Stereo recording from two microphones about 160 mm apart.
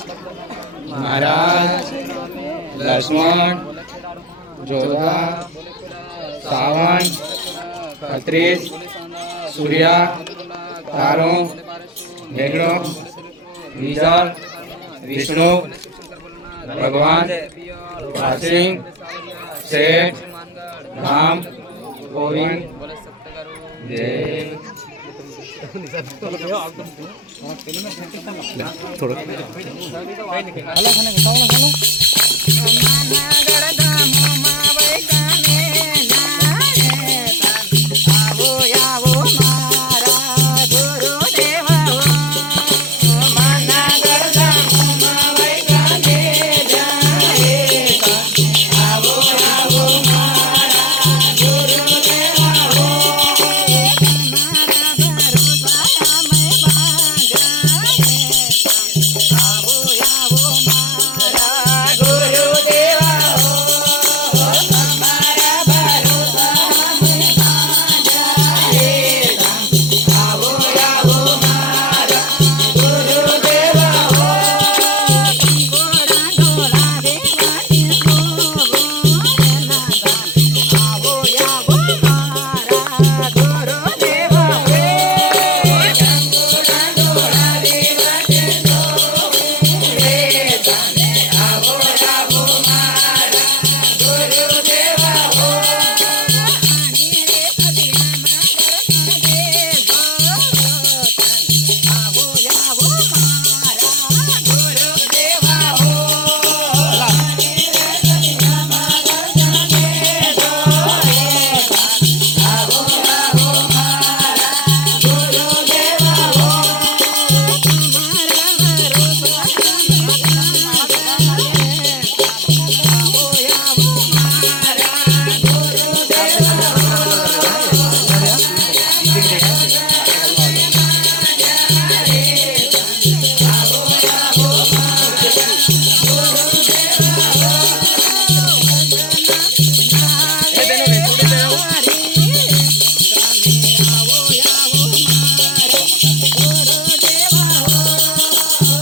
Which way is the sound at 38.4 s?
20° right (ahead or behind).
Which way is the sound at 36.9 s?
15° right (ahead or behind).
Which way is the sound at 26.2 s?
30° right (ahead or behind).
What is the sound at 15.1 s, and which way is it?
Speech, 75° right (ahead or behind).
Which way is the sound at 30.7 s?
65° right (ahead or behind).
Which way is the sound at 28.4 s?
60° right (ahead or behind).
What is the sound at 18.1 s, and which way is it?
Speech, 70° right (ahead or behind).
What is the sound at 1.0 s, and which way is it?
Speech, 35° right (ahead or behind).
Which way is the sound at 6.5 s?
70° right (ahead or behind).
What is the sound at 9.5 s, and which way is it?
Speech, 90° right.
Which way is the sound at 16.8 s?
70° right (ahead or behind).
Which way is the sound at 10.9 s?
70° right (ahead or behind).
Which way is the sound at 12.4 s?
75° right (ahead or behind).